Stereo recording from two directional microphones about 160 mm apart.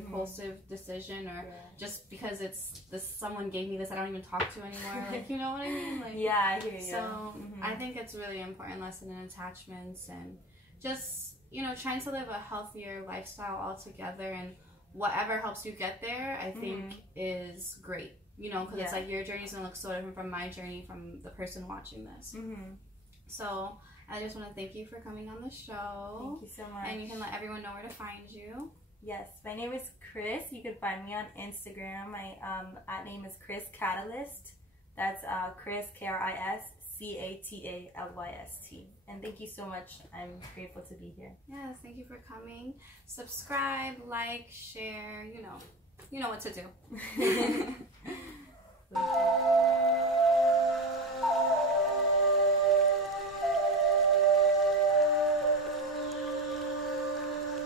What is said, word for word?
impulsive mm-hmm. decision, or yeah. just because it's this someone gave me this I don't even talk to anymore. Like, you know what I mean? Like, yeah, I hear you. So mm-hmm. I think it's a really important lesson in attachments, and just, you know, trying to live a healthier lifestyle altogether, and whatever helps you get there, I think mm-hmm. is great. You know, because yeah. it's like your journey is going to look so different from my journey, from the person watching this. Mm-hmm. So I just want to thank you for coming on the show. Thank you so much. And you can let everyone know where to find you. Yes, my name is Chris. You can find me on Instagram. My um, at name is Chris Catalyst. That's uh, Chris, K R I S C A T A L Y S T. And thank you so much. I'm grateful to be here. Yes, thank you for coming. Subscribe, like, share, you know. You know what to do.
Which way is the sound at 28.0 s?
15° right (ahead or behind).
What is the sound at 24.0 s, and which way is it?
A woman's voice, 15° right (ahead or behind).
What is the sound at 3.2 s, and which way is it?
Speech, 10° right (ahead or behind).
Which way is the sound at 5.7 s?
10° left (ahead or behind).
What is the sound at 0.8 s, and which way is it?
Speech, 15° right (ahead or behind).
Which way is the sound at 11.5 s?
15° right (ahead or behind).